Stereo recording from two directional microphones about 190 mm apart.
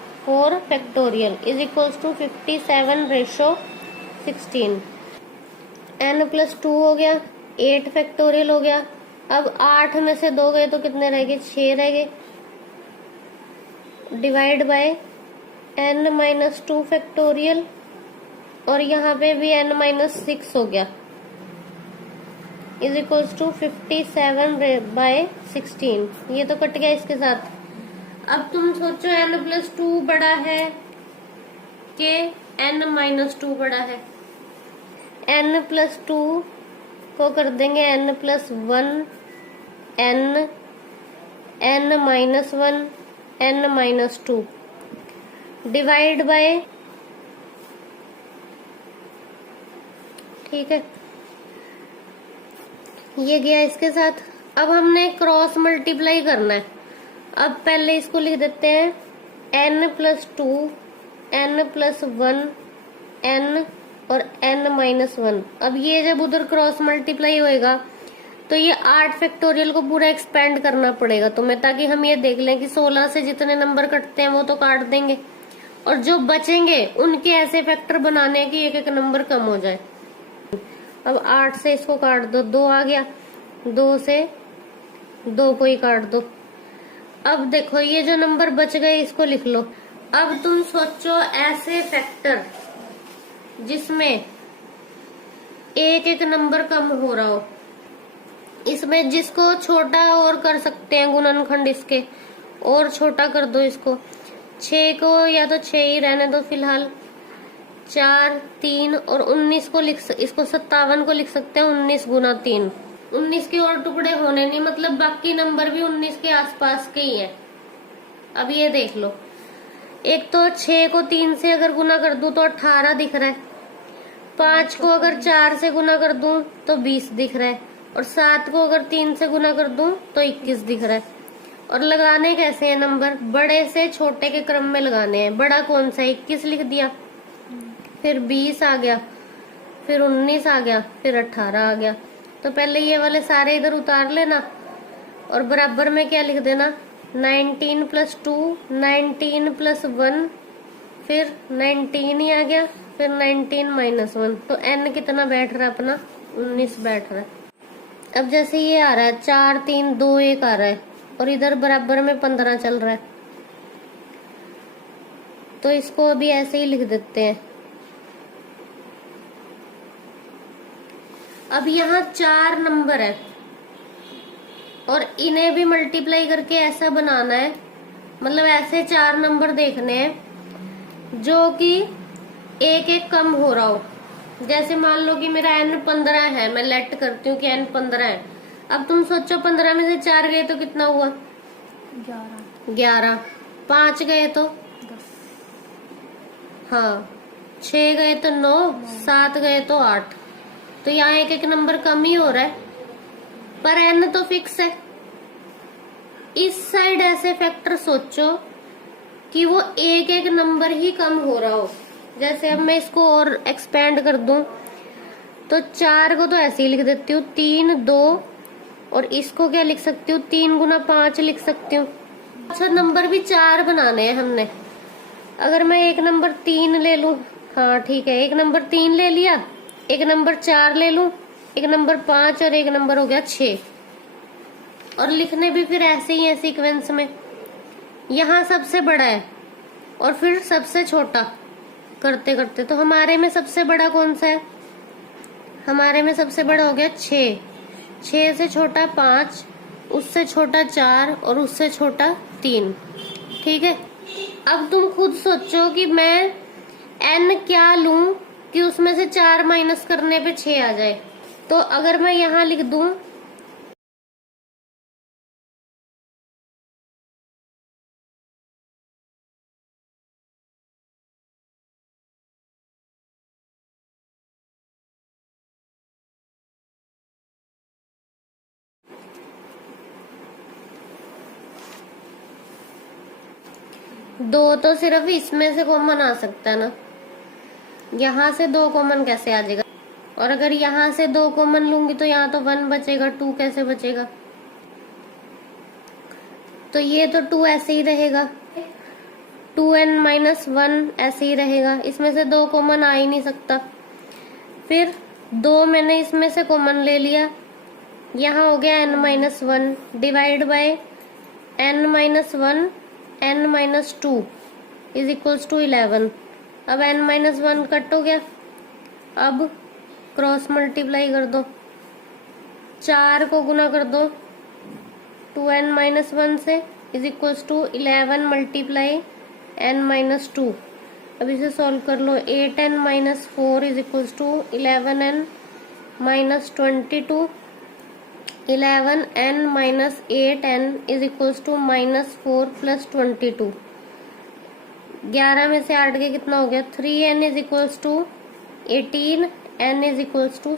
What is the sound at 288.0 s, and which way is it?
A woman's voice, 55° left (ahead or behind).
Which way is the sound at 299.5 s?
50° left (ahead or behind).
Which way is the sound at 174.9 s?
55° left (ahead or behind).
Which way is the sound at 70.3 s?
50° left (ahead or behind).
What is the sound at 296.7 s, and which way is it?
A woman's voice, 55° left (ahead or behind).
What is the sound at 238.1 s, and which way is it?
A woman's voice, 55° left (ahead or behind).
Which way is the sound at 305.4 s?
55° left (ahead or behind).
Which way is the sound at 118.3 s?
55° left (ahead or behind).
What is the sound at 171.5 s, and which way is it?
A woman's voice, 55° left (ahead or behind).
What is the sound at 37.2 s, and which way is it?
A woman's voice, 45° left (ahead or behind).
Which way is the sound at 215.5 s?
55° left (ahead or behind).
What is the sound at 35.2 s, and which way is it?
A woman's voice, 45° left (ahead or behind).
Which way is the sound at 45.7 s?
45° left (ahead or behind).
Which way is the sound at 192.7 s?
55° left (ahead or behind).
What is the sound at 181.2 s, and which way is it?
A woman's voice, 55° left (ahead or behind).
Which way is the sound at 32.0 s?
55° left (ahead or behind).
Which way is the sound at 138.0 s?
55° left (ahead or behind).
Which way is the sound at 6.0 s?
40° left (ahead or behind).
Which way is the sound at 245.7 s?
55° left (ahead or behind).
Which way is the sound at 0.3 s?
35° left (ahead or behind).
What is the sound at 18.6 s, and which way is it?
A woman's voice, 45° left (ahead or behind).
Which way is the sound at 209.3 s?
55° left (ahead or behind).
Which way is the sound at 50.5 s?
50° left (ahead or behind).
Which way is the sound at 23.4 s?
40° left (ahead or behind).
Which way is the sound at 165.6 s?
50° left (ahead or behind).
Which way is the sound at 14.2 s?
40° left (ahead or behind).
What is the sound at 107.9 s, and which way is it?
Speech, 55° left (ahead or behind).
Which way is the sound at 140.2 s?
55° left (ahead or behind).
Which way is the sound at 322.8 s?
50° left (ahead or behind).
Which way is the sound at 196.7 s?
55° left (ahead or behind).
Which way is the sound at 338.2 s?
50° left (ahead or behind).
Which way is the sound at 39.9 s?
45° left (ahead or behind).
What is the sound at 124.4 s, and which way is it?
A woman's voice, 55° left (ahead or behind).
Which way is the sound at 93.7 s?
55° left (ahead or behind).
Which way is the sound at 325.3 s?
50° left (ahead or behind).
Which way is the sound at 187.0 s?
55° left (ahead or behind).